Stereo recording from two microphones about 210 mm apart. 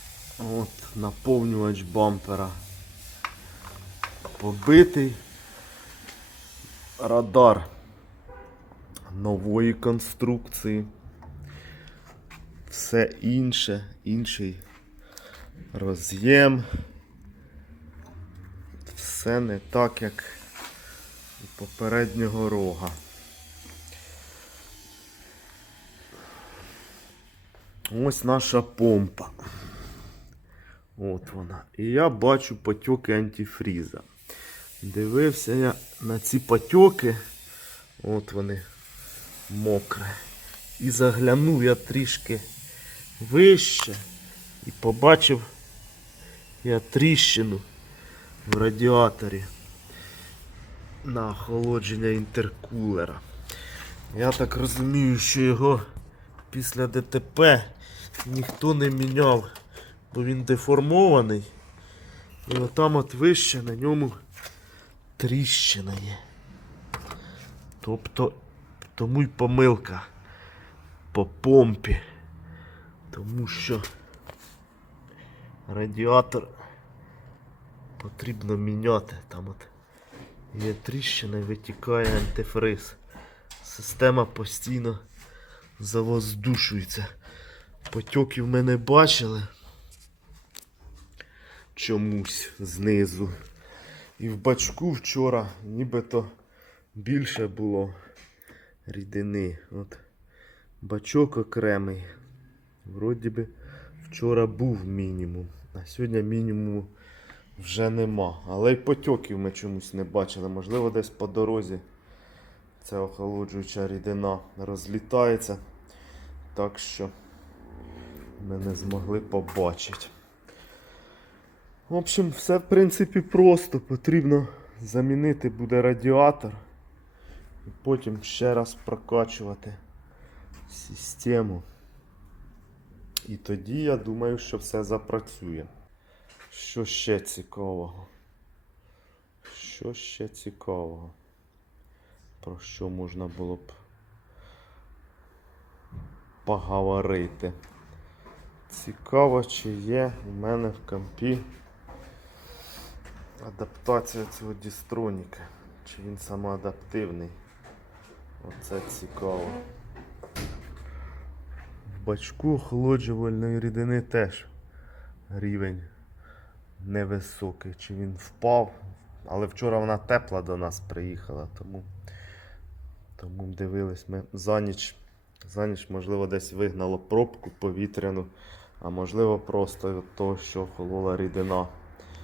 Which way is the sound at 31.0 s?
5° right (ahead or behind).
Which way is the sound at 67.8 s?
10° right (ahead or behind).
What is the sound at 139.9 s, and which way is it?
Speech, 15° right (ahead or behind).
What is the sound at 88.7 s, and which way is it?
A man's voice, 20° right (ahead or behind).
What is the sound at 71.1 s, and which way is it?
Speech, centre (ahead or behind).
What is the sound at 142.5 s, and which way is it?
Speech, 15° right (ahead or behind).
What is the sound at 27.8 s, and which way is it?
Speech, 5° right (ahead or behind).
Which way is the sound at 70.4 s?
10° right (ahead or behind).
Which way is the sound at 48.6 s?
20° right (ahead or behind).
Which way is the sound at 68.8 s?
10° right (ahead or behind).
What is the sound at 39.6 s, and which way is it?
Speech, 5° right (ahead or behind).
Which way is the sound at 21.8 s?
10° right (ahead or behind).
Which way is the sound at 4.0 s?
Centre (ahead or behind).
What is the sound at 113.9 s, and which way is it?
Speech, 30° right (ahead or behind).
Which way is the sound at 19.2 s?
10° right (ahead or behind).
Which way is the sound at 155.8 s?
20° right (ahead or behind).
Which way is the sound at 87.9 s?
5° right (ahead or behind).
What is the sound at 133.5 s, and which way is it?
Speech, 25° right (ahead or behind).